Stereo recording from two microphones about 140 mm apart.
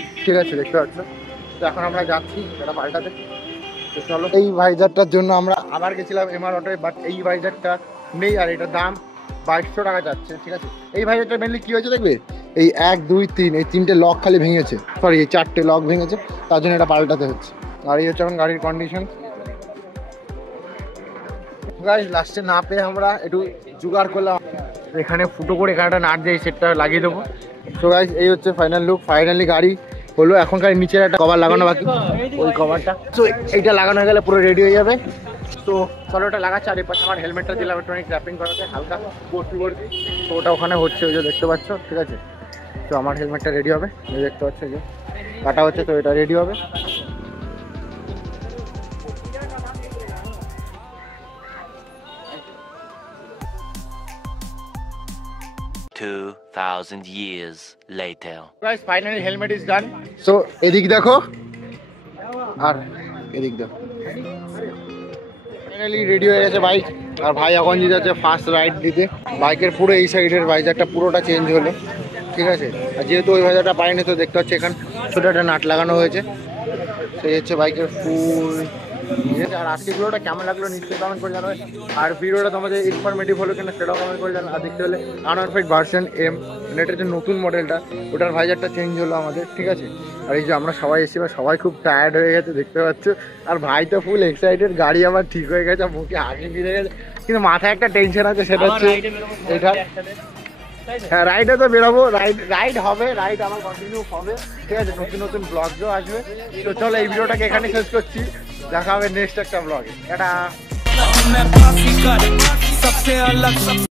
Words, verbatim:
ঠিক আছে, দেখতে পাচ্ছ। তো এখন আমরা যাচ্ছি এটা পাল্টাতে। তো চলো, এই ভাইজারটার জন্য আমরা আবার গেছিলাম এমআর অটোয়, বাট এই ভাইজারটা নেই আর এটার দাম বাইশশো টাকা যাচ্ছে। ঠিক আছে, এই ভাইজারটা মেনলি কী হয়েছে দেখবে, এই এক দুই তিন এই তিনটে লক খালি ভেঙেছে, সরি এই চারটে লক ভেঙেছে, তার জন্য এটা পাল্টাতে হচ্ছে। আর এই হচ্ছে এখন গাড়ির কন্ডিশন। গাড়ি লাস্টে না পেয়ে আমরা একটু জোগাড় করলাম, এখানে ফুটো করে এখানে একটা নাট দিয়ে সেটটা লাগিয়ে দেবো। তো গাইস এই হচ্ছে ফাইনাল লুক। ফাইনালি গাড়ি হলো, এখনকার নিচের একটা কভার লাগানো বাকি, ওই কভারটা। তো এইটা লাগানো হয়ে গেলে পুরো রেডি হয়ে যাবে। তো চলো ওটা লাগাচ্ছে। আর এই পাশে আমার হেলমেটটা দিলাম ইলেকট্রনিক র্যাপিং করাতে, হালকা বসি বসি। তো ওটা ওখানে হচ্ছে, ওই যে দেখতে পাচ্ছ। ঠিক আছে, তো আমার হেলমেটটা রেডি হবে, দেখতে পাচ্ছ যে কাটা হচ্ছে, তো এটা রেডি হবে। two thousand years later. Guys, finally helmet is done. So এদিক দেখো আর এদিক দেখো, ফাইনালি রেডি হয়ে গেছে বাইক। আর ভাই এখন যে যাচ্ছে ফার্স্ট রাইড দিতে। বাইকের পুরো এই সাইডের ভাইজারটা পুরোটা চেঞ্জ হলো। ঠিক আছে, আর যেহেতু ওই ভাইজারটা পাইনি, তো দেখতে পাচ্ছি এখানে ছোটো একটা নাট লাগানো হয়েছে। সেই হচ্ছে বাইকের ফুল। আর আজকে ভিডিওটা কেমন লাগলো নিশ্চয়ই কমেন্ট করে জানাবে। আর ভিডিওটা তোমাদের ইনফরমেটিভ হলো কিনা সেটাও কমেন্ট করে জানাবে। আর দেখতে হলে আনওয়ারফাইড ভার্সন এম, এটার যে নতুন মডেলটা, ওটার ভাইজারটা চেঞ্জ হলো আমাদের। ঠিক আছে, আর এই যে আমরা সবাই এসেছি, সবাই খুব টায়ার্ড হয়ে গেছে দেখতে পাচ্ছ। আর ভাই তো ফুল এক্সাইটেড, গাড়ি আবার ঠিক হয়ে গেছে, মুখে হাসি ফিরে গেছে, কিন্তু মাথায় একটা টেনশন আছে, সেটা হচ্ছে এটা। হ্যাঁ, রাইডে তো বেরোবো, রাইড রাইড হবে, রাইড আমার কন্টিনিউ হবে। ঠিক আছে, নতুন নতুন ব্লগও আসবে। তো চলো এই ভিডিওটাকে এখানে শেষ করছি, দেখা হবে নেক্সট একটা ব্লগে। এটা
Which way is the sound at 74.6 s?
Centre (ahead or behind).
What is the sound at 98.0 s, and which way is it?
A man's voice, 20° left (ahead or behind).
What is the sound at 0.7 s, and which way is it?
Speech, 20° left (ahead or behind).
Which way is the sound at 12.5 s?
20° left (ahead or behind).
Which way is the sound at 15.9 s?
40° left (ahead or behind).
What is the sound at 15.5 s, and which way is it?
Speech, 20° left (ahead or behind).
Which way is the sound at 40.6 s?
10° left (ahead or behind).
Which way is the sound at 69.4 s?
20° left (ahead or behind).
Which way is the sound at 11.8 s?
45° left (ahead or behind).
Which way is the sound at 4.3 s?
25° left (ahead or behind).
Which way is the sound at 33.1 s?
20° left (ahead or behind).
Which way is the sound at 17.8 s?
20° left (ahead or behind).